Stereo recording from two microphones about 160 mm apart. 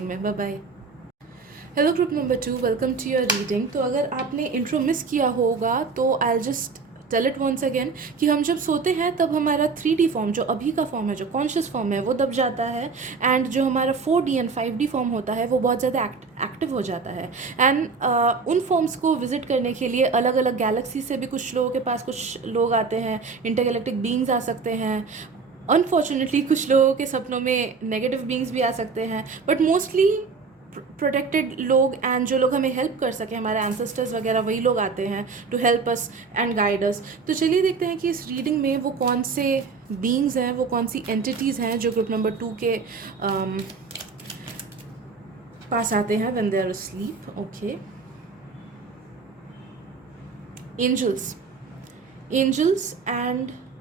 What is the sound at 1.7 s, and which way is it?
Speech, 65° right (ahead or behind).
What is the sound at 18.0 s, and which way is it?
A woman's voice, 50° right (ahead or behind).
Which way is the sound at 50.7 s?
55° right (ahead or behind).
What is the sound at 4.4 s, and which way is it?
A woman's voice, 55° right (ahead or behind).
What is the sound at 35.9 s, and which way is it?
A woman's voice, 50° right (ahead or behind).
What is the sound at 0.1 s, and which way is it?
Speech, 55° right (ahead or behind).